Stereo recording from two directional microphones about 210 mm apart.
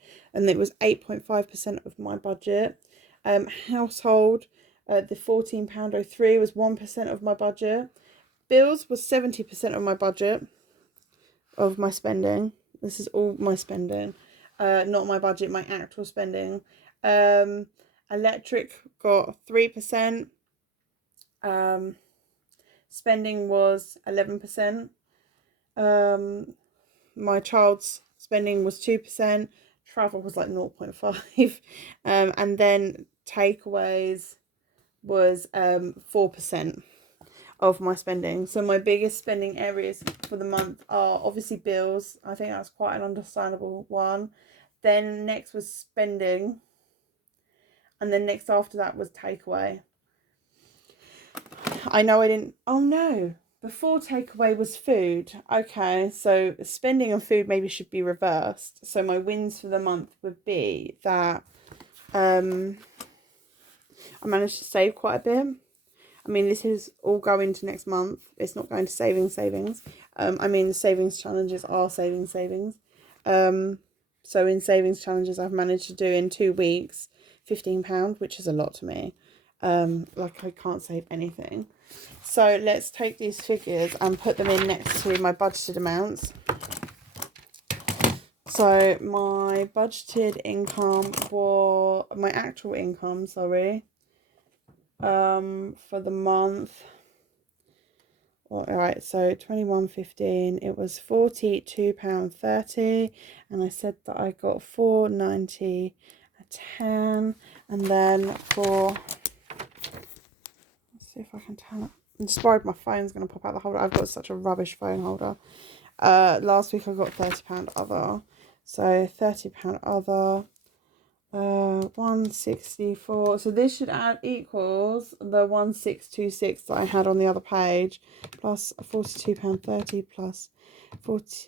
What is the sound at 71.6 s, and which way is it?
Speech, 40° right (ahead or behind).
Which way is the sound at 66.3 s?
10° right (ahead or behind).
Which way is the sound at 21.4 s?
45° right (ahead or behind).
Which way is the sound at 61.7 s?
40° right (ahead or behind).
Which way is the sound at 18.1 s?
45° right (ahead or behind).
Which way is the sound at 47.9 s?
50° right (ahead or behind).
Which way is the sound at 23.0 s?
45° right (ahead or behind).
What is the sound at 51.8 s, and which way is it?
Speech, 20° right (ahead or behind).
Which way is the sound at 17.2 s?
35° right (ahead or behind).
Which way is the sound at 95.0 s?
45° right (ahead or behind).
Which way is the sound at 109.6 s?
30° right (ahead or behind).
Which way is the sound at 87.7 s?
40° right (ahead or behind).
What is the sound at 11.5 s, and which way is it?
Speech, 20° right (ahead or behind).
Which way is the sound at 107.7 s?
25° right (ahead or behind).